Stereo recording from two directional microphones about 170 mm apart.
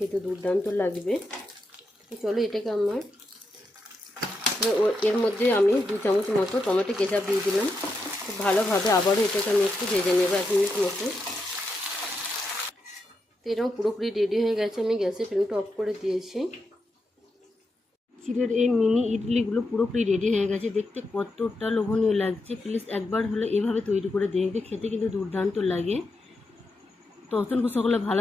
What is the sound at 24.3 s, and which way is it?
Speech, 40° right (ahead or behind).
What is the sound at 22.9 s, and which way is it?
Speech, 5° left (ahead or behind).